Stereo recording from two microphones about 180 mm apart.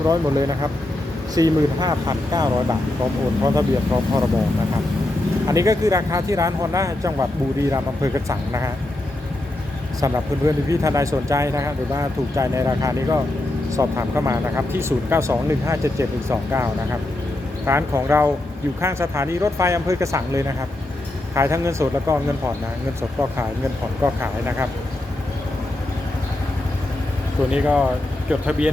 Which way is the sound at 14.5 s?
15° right (ahead or behind).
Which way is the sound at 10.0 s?
20° right (ahead or behind).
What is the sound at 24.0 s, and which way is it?
Speech, 10° right (ahead or behind).